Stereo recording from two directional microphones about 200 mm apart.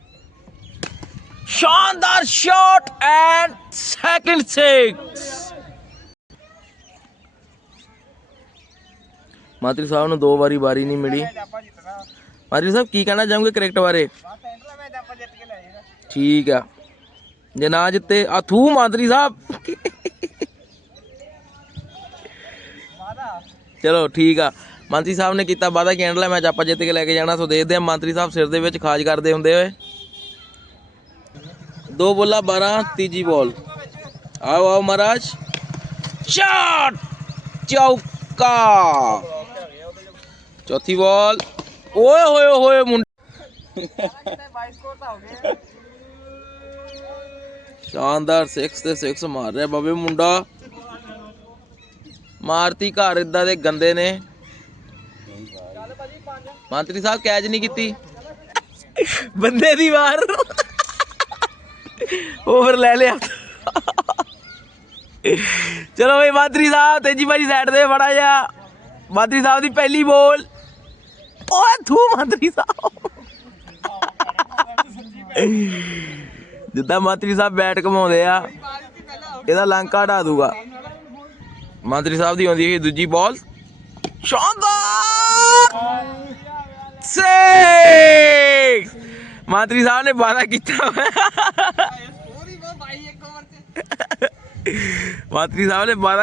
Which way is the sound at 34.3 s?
Centre (ahead or behind).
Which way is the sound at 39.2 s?
15° right (ahead or behind).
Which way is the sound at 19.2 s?
10° left (ahead or behind).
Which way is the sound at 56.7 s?
Centre (ahead or behind).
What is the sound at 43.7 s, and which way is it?
Speech, 30° right (ahead or behind).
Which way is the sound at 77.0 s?
10° left (ahead or behind).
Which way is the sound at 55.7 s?
15° right (ahead or behind).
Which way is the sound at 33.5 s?
20° right (ahead or behind).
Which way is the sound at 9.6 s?
10° left (ahead or behind).